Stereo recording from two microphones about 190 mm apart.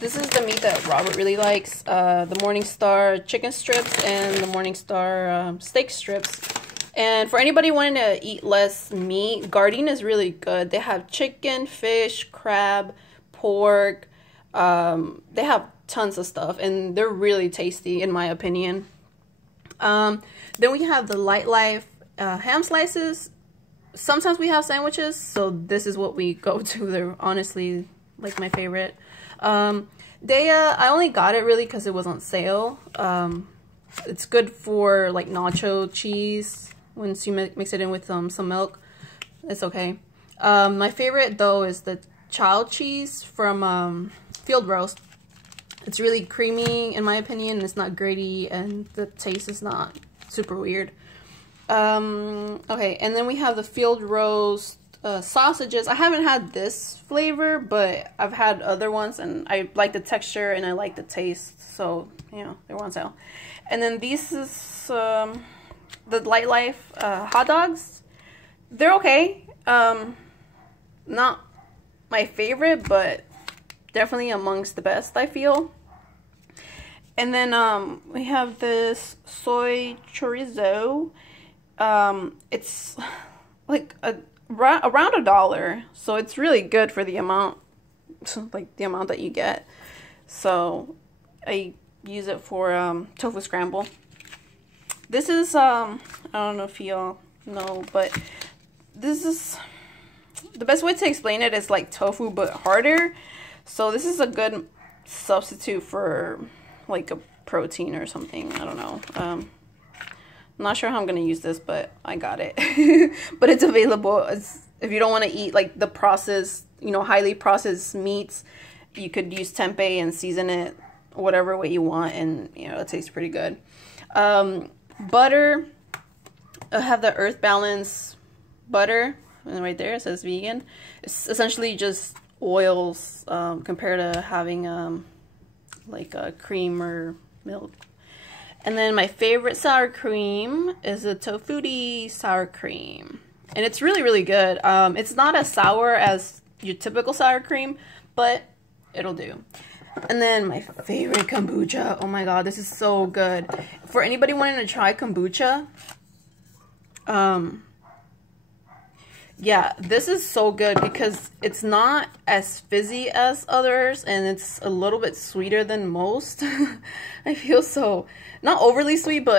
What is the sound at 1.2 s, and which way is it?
Speech, centre (ahead or behind).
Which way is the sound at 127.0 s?
5° right (ahead or behind).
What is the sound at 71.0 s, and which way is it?
A woman's voice, 10° right (ahead or behind).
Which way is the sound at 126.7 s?
5° right (ahead or behind).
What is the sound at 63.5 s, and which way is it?
A woman's voice, 5° right (ahead or behind).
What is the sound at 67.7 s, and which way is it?
Speech, 10° left (ahead or behind).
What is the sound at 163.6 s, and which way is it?
A woman's voice, 5° left (ahead or behind).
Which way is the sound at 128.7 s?
5° right (ahead or behind).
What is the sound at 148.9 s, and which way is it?
Speech, 5° right (ahead or behind).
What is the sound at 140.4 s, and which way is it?
A woman's voice, centre (ahead or behind).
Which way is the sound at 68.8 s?
10° right (ahead or behind).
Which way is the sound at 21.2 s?
15° right (ahead or behind).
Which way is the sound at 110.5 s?
Centre (ahead or behind).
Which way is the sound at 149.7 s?
15° left (ahead or behind).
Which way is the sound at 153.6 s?
10° left (ahead or behind).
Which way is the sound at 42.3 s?
15° right (ahead or behind).